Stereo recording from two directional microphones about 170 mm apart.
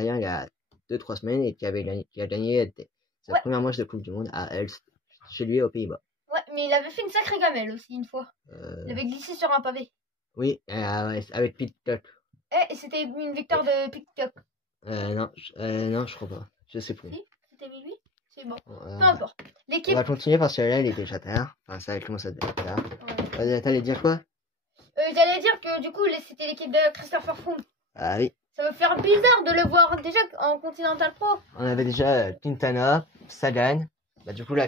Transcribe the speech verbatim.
il y a deux trois semaines et qui, avait gagné, qui a gagné sa ouais. première manche de Coupe du Monde à Elst, chez lui aux Pays-Bas. Ouais, mais il avait fait une sacrée gamelle aussi une fois. Euh... Il avait glissé sur un pavé. Oui, euh, avec Pitcock. Eh, et c'était une victoire de Pitcock. Euh, non, euh, non, je crois pas. Je sais plus. Si, c'était lui. C'est bon. Euh... Peu importe. L'équipe. On va continuer parce que là, il est déjà tard. Enfin, ça commence à être tard. Ouais. T'allais dire quoi? euh, J'allais dire que du coup, c'était l'équipe de Christopher Froome. Ah oui. Ça va faire bizarre de le voir déjà en Continental Pro. On avait déjà Quintana, Sagan. Bah, du coup, là,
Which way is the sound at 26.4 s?
90° right.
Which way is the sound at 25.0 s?
90° right.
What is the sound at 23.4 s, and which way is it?
Speech, 20° left (ahead or behind).